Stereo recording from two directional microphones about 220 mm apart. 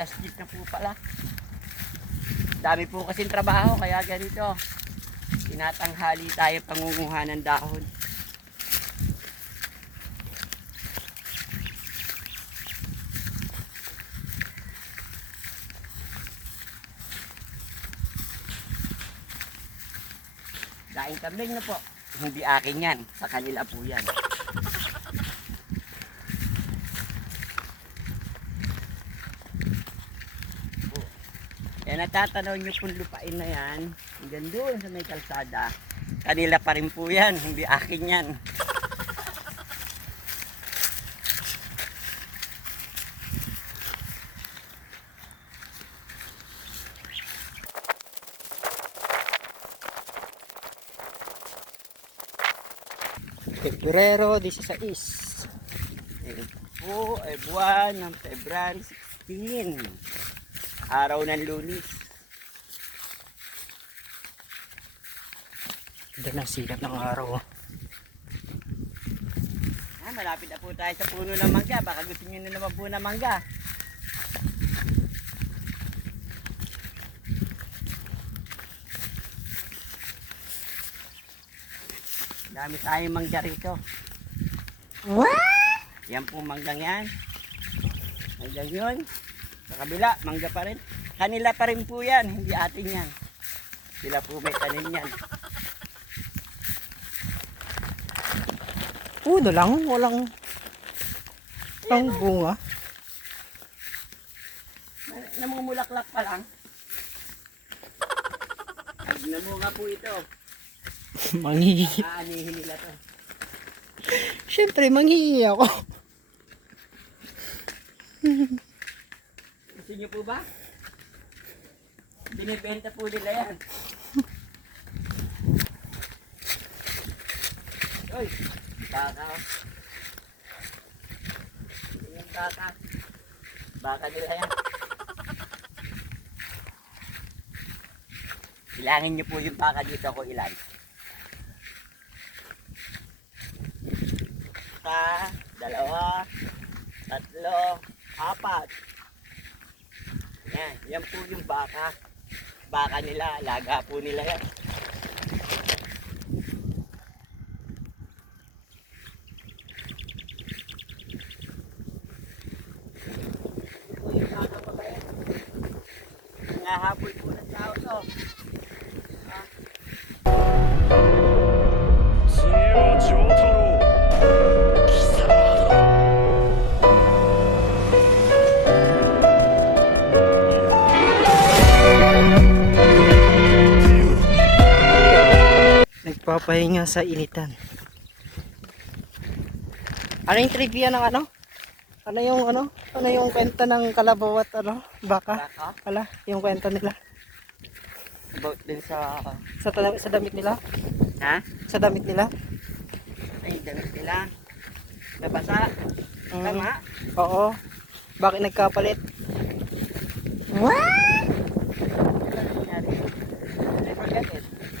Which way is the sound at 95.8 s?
50° left (ahead or behind).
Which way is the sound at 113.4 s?
50° left (ahead or behind).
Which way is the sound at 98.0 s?
15° left (ahead or behind).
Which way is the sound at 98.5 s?
25° left (ahead or behind).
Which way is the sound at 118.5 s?
50° left (ahead or behind).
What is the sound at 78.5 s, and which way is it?
Walk, 50° left (ahead or behind).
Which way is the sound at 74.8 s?
50° left (ahead or behind).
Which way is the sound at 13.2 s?
50° left (ahead or behind).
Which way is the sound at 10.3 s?
45° left (ahead or behind).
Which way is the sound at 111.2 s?
30° right (ahead or behind).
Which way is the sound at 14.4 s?
50° left (ahead or behind).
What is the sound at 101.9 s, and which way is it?
Speech, 10° right (ahead or behind).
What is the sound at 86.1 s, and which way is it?
Speech, 10° right (ahead or behind).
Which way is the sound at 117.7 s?
50° left (ahead or behind).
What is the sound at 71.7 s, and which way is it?
Speech, 10° right (ahead or behind).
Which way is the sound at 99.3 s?
10° right (ahead or behind).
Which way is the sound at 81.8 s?
30° left (ahead or behind).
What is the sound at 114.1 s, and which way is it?
Speech, 30° right (ahead or behind).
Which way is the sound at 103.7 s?
50° left (ahead or behind).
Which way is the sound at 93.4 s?
50° left (ahead or behind).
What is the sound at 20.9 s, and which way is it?
Speech, 5° right (ahead or behind).